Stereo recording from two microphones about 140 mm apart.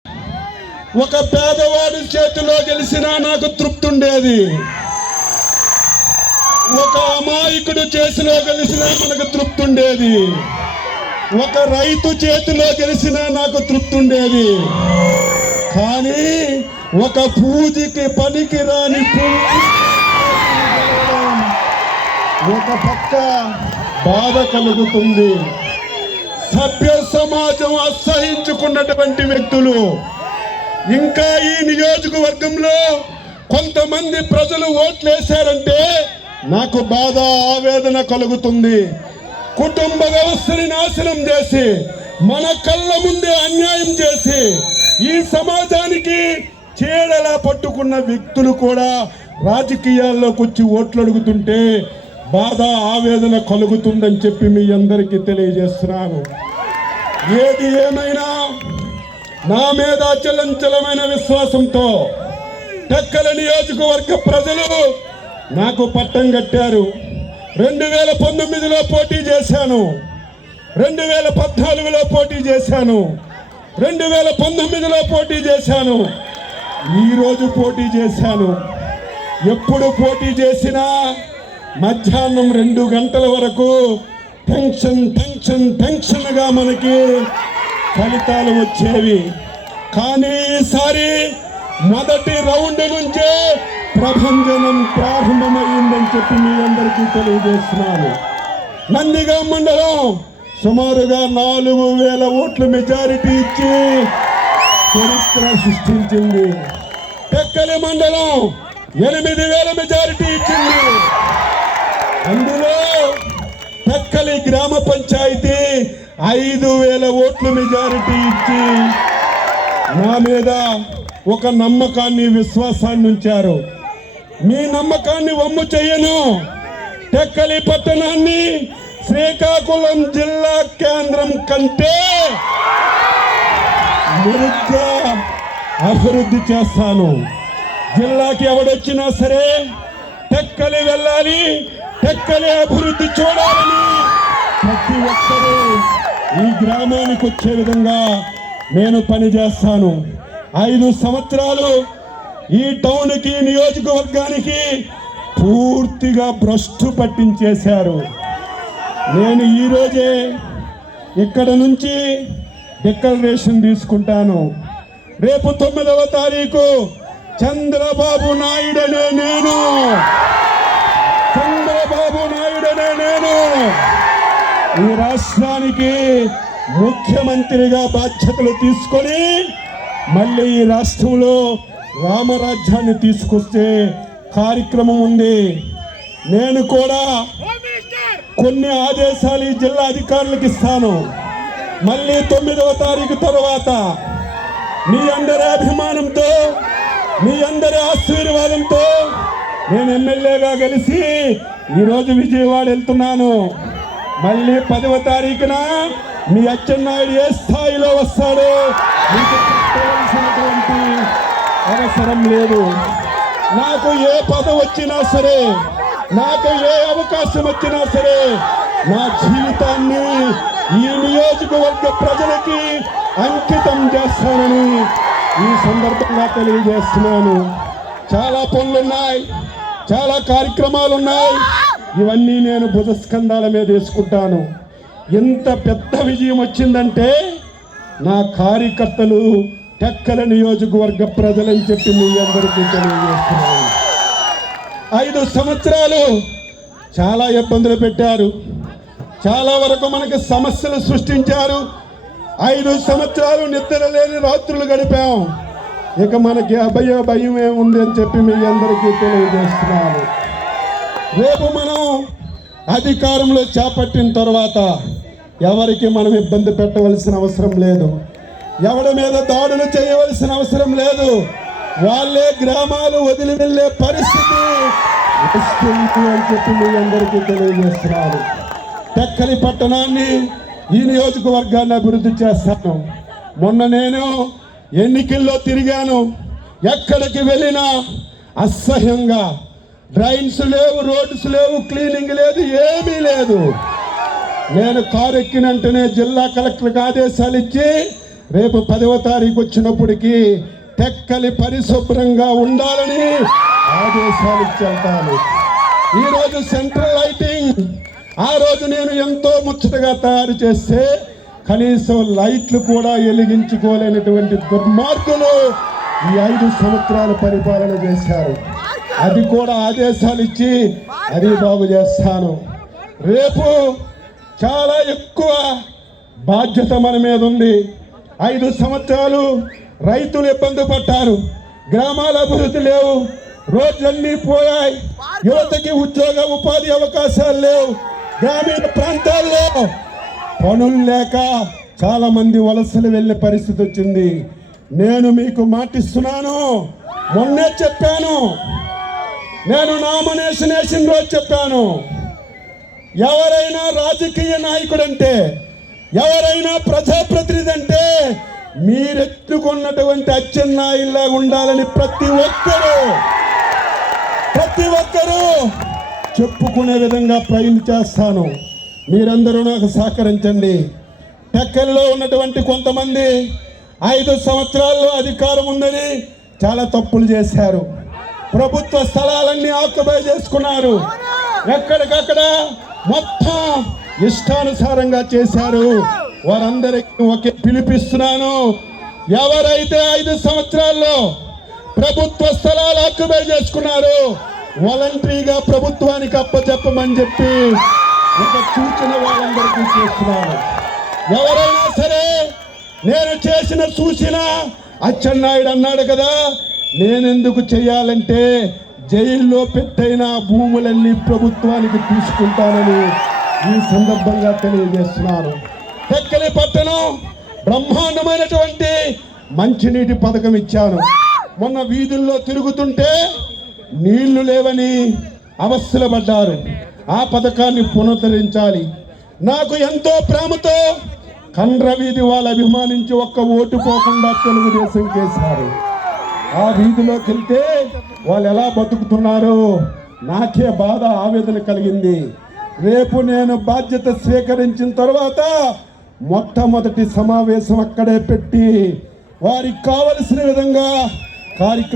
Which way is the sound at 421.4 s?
5° left (ahead or behind).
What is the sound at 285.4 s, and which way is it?
A man's voice, centre (ahead or behind).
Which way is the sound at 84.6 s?
50° left (ahead or behind).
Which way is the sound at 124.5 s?
10° right (ahead or behind).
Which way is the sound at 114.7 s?
10° right (ahead or behind).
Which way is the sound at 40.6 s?
10° right (ahead or behind).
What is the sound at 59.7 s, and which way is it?
A man's voice, centre (ahead or behind).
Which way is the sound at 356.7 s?
15° right (ahead or behind).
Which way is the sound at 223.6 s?
30° right (ahead or behind).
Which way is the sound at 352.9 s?
15° right (ahead or behind).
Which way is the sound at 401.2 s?
40° right (ahead or behind).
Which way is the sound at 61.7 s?
Centre (ahead or behind).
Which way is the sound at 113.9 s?
10° right (ahead or behind).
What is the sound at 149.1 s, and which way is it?
Speech, 10° right (ahead or behind).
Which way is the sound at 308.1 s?
Centre (ahead or behind).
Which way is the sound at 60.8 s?
50° right (ahead or behind).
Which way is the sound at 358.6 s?
20° right (ahead or behind).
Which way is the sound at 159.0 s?
5° right (ahead or behind).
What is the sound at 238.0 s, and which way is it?
A man's voice, centre (ahead or behind).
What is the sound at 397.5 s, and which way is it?
Speech, 25° right (ahead or behind).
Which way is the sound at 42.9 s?
50° left (ahead or behind).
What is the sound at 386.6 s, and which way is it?
A man's voice, 5° left (ahead or behind).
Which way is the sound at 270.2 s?
15° right (ahead or behind).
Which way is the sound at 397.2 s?
40° right (ahead or behind).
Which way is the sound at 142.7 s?
15° right (ahead or behind).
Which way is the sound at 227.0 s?
20° right (ahead or behind).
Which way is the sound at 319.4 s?
35° right (ahead or behind).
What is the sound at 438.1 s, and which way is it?
A man's voice, 5° right (ahead or behind).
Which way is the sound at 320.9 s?
20° right (ahead or behind).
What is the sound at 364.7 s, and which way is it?
A man's voice, 25° right (ahead or behind).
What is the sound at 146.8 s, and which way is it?
A man's voice, 50° right (ahead or behind).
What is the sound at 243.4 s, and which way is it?
Music, 35° right (ahead or behind).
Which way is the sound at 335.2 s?
20° right (ahead or behind).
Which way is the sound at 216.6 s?
Centre (ahead or behind).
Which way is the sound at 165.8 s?
35° right (ahead or behind).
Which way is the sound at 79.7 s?
10° right (ahead or behind).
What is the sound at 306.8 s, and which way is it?
A man's voice, 35° right (ahead or behind).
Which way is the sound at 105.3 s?
15° right (ahead or behind).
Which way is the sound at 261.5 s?
15° right (ahead or behind).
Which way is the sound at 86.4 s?
50° right (ahead or behind).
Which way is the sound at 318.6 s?
30° right (ahead or behind).